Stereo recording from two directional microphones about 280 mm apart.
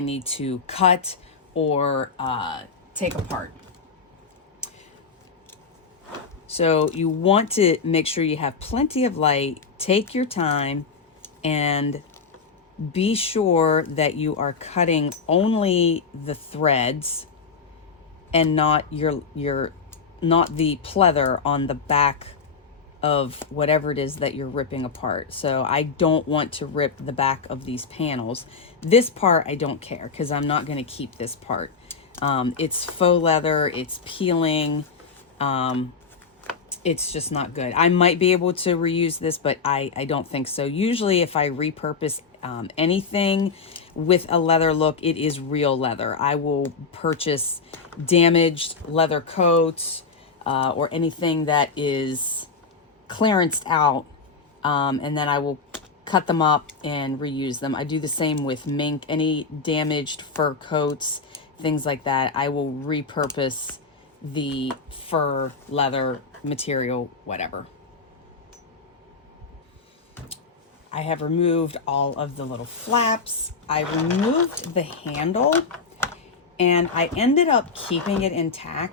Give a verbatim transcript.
need to cut or uh, take apart. So you want to make sure you have plenty of light, take your time, and be sure that you are cutting only the threads and not your your not the pleather on the back of whatever it is that you're ripping apart. So I don't want to rip the back of these panels. This part I don't care because I'm not going to keep this part. Um, it's faux leather, it's peeling, um, it's just not good. I might be able to reuse this, but I, I don't think so. Usually if I repurpose um, anything with a leather look, it is real leather. I will purchase damaged leather coats uh, or anything that is clearanced out, um, and then I will cut them up and reuse them. I do the same with mink, any damaged fur coats, things like that. I will repurpose the fur, leather, material, whatever. I have removed all of the little flaps. I removed the handle and I ended up keeping it intact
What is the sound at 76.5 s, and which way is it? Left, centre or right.
Speech, left.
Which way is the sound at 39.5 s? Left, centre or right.
Left.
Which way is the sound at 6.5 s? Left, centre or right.
Left.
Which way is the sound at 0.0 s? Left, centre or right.
Centre.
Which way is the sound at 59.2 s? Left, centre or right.
Centre.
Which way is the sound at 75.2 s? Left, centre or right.
Left.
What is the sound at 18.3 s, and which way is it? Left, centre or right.
Speech, centre.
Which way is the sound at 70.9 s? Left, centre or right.
Centre.